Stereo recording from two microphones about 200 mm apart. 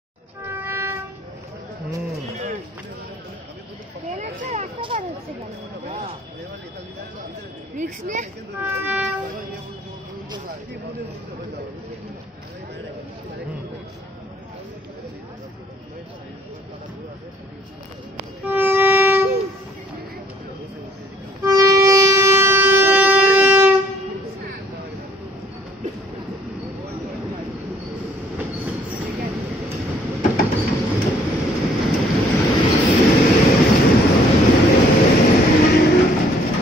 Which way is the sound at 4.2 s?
35° right (ahead or behind).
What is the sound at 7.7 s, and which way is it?
Speech, 35° right (ahead or behind).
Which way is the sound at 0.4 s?
10° right (ahead or behind).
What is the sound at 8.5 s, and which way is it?
Speech, 10° right (ahead or behind).